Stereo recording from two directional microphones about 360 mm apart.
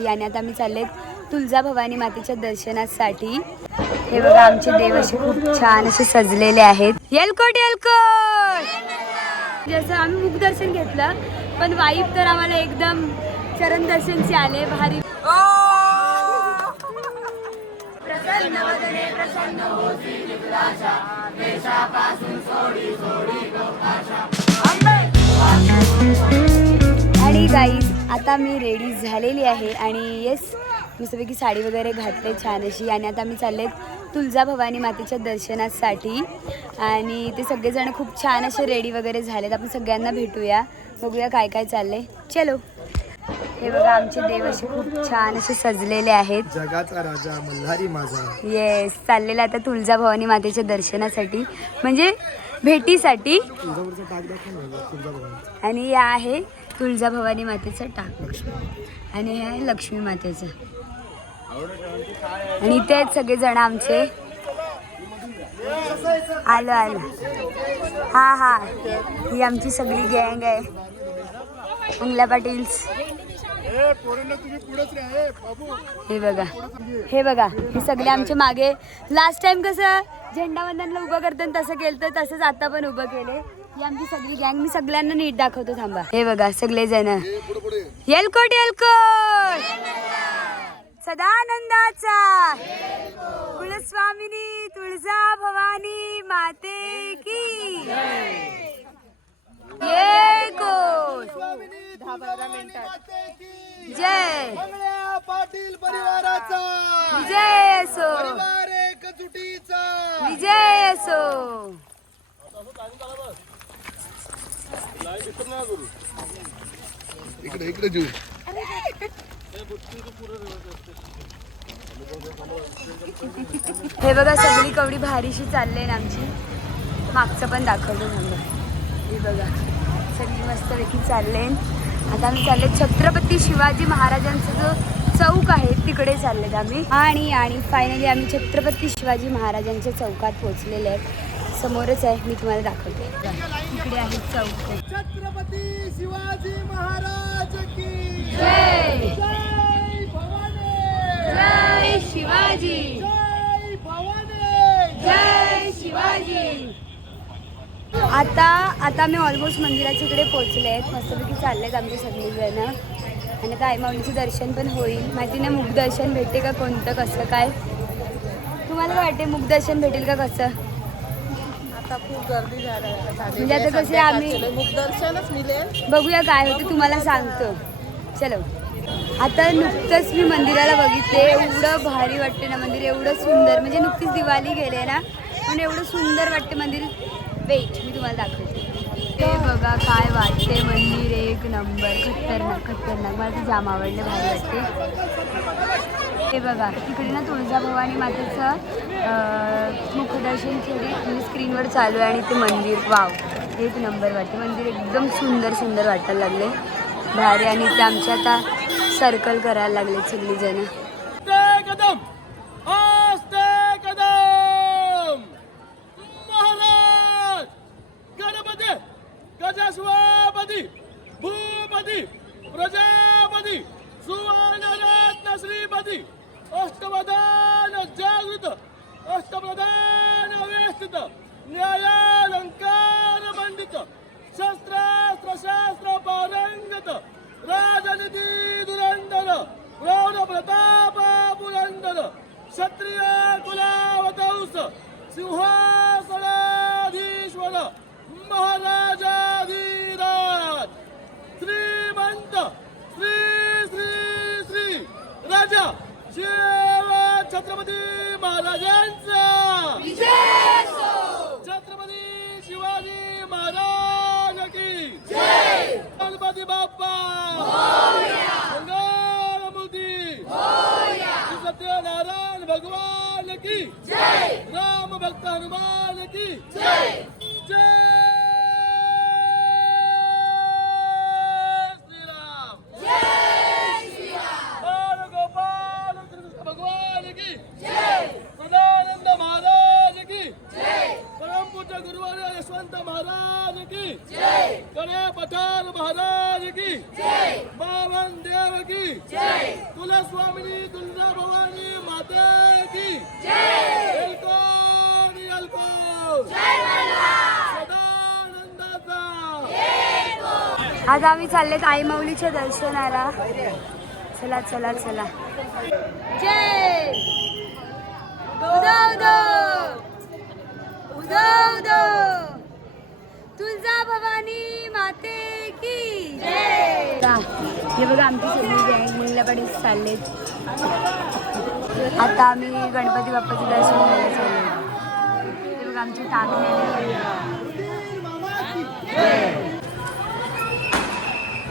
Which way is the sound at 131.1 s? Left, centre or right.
Centre.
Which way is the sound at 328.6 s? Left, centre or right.
Centre.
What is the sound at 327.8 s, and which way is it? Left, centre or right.
Speech, centre.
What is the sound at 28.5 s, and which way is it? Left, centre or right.
A woman's voice, centre.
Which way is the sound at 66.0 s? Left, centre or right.
Centre.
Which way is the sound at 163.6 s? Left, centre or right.
Centre.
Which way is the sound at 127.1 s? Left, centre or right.
Centre.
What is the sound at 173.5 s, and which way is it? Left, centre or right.
Speech, centre.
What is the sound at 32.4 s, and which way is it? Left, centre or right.
A woman's voice, centre.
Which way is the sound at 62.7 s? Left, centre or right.
Centre.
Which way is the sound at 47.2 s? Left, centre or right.
Centre.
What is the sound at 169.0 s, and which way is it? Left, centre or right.
Speech, centre.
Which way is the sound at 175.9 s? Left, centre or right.
Centre.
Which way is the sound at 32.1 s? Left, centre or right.
Left.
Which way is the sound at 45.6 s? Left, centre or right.
Centre.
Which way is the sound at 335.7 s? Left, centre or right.
Centre.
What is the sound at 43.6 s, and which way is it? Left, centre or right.
A woman's voice, centre.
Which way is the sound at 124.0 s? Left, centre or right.
Centre.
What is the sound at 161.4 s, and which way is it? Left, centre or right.
Speech, centre.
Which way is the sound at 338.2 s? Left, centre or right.
Centre.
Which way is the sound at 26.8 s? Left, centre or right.
Centre.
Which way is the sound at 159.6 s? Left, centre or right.
Centre.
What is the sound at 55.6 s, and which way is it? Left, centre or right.
Speech, centre.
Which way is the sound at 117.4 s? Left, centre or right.
Right.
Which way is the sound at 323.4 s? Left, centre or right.
Centre.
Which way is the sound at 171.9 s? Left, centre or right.
Centre.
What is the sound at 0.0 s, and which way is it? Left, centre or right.
Speech, centre.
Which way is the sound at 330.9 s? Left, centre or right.
Centre.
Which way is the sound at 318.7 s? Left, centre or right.
Centre.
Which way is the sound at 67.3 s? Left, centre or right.
Right.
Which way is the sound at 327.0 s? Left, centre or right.
Centre.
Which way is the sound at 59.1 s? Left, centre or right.
Centre.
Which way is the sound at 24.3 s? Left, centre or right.
Centre.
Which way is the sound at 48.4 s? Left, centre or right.
Centre.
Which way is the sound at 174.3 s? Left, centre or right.
Centre.